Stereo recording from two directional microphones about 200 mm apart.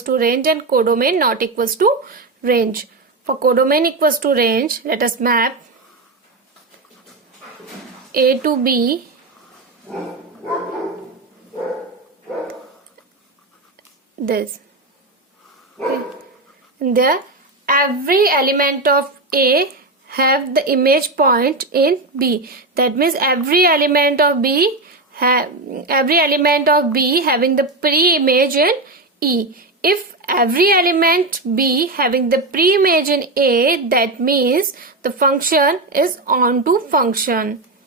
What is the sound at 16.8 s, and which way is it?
Speech, 45° right (ahead or behind).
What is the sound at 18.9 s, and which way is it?
A woman's voice, 50° right (ahead or behind).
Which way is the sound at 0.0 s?
45° right (ahead or behind).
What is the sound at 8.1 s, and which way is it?
Speech, 45° right (ahead or behind).